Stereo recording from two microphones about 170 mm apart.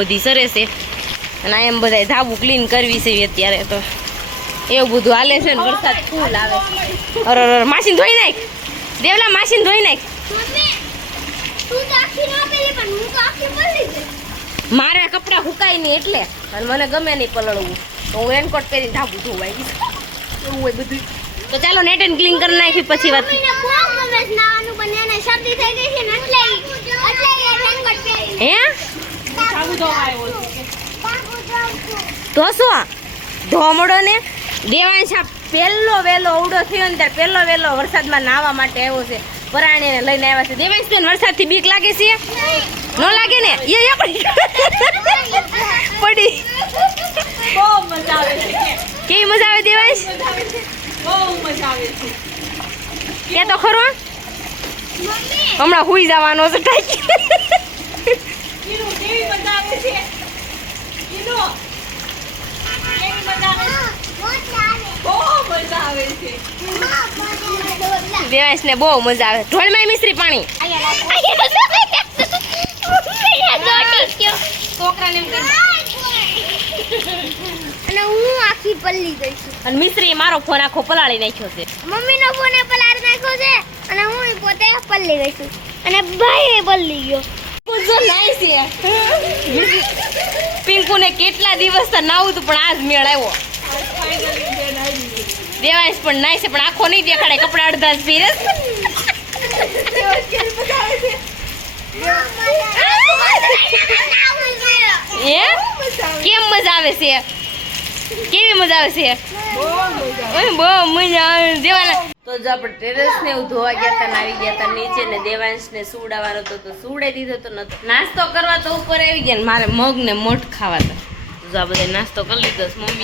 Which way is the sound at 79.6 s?
15° left (ahead or behind).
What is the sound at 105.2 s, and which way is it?
Children playing, centre (ahead or behind).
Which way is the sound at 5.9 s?
25° left (ahead or behind).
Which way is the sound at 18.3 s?
5° left (ahead or behind).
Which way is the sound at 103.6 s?
80° right.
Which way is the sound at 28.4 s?
5° left (ahead or behind).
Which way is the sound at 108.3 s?
5° right (ahead or behind).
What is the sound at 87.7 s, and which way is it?
Speech, 20° left (ahead or behind).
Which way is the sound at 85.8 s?
Centre (ahead or behind).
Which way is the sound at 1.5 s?
15° left (ahead or behind).